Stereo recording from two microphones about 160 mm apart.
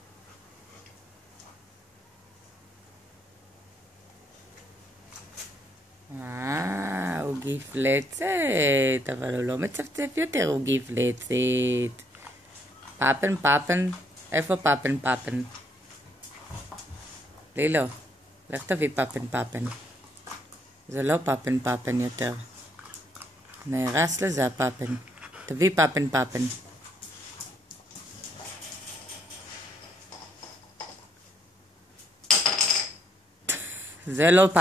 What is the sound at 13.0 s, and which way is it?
Speech, 15° right (ahead or behind).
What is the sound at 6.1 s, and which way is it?
Cattle, 15° right (ahead or behind).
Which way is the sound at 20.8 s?
15° right (ahead or behind).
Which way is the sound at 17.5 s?
10° right (ahead or behind).